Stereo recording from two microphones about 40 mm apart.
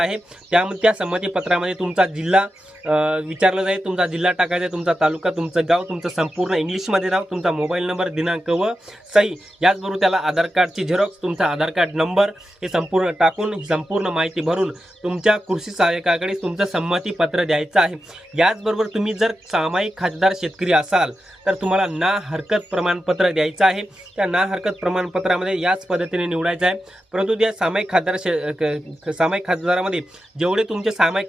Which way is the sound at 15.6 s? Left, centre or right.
Centre.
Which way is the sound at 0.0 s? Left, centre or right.
Centre.